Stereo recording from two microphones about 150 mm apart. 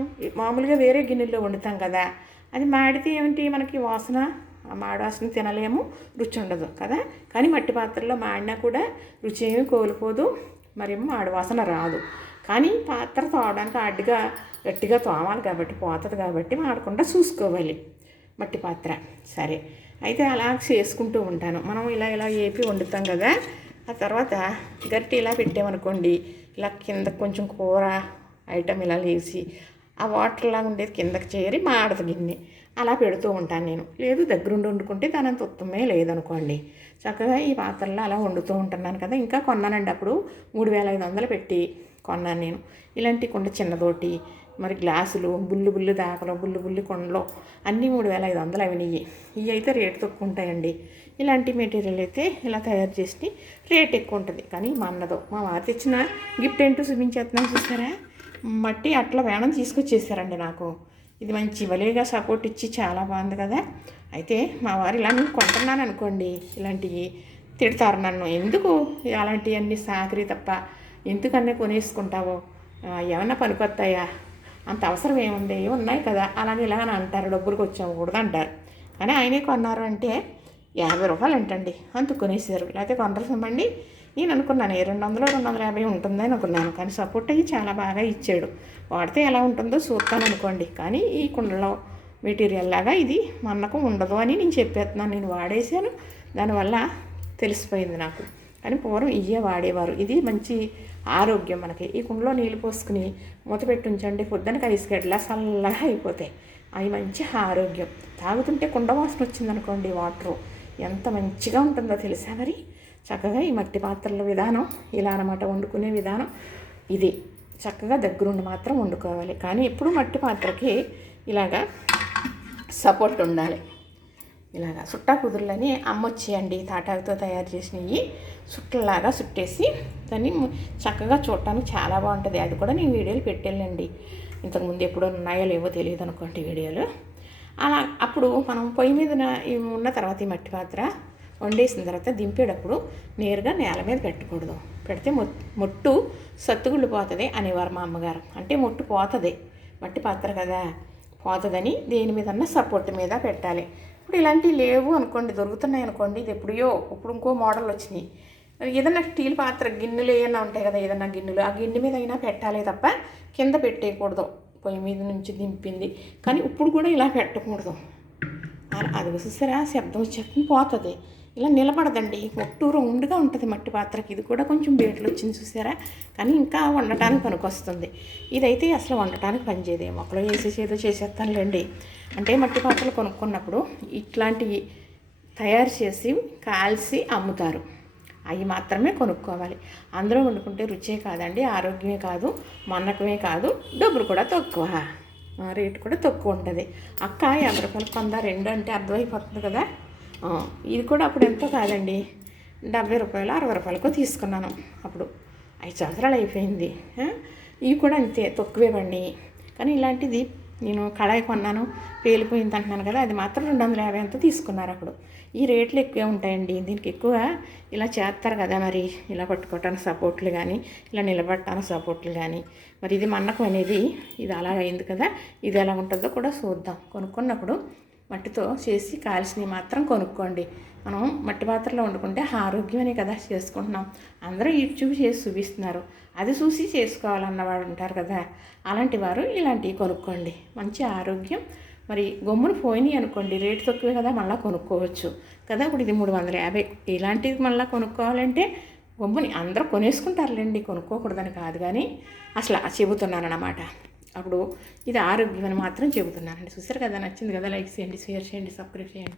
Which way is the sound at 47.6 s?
15° right (ahead or behind).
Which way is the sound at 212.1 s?
5° right (ahead or behind).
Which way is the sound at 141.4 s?
Centre (ahead or behind).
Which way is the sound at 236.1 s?
10° right (ahead or behind).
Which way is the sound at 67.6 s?
Centre (ahead or behind).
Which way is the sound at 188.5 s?
10° right (ahead or behind).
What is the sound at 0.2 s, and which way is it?
A woman's voice, 15° right (ahead or behind).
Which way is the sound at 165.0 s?
5° right (ahead or behind).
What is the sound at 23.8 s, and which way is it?
Speech, centre (ahead or behind).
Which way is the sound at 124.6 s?
5° right (ahead or behind).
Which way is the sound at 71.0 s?
10° right (ahead or behind).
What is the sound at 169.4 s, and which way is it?
A woman's voice, centre (ahead or behind).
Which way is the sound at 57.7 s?
5° right (ahead or behind).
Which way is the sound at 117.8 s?
20° right (ahead or behind).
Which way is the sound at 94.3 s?
10° right (ahead or behind).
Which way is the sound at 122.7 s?
15° right (ahead or behind).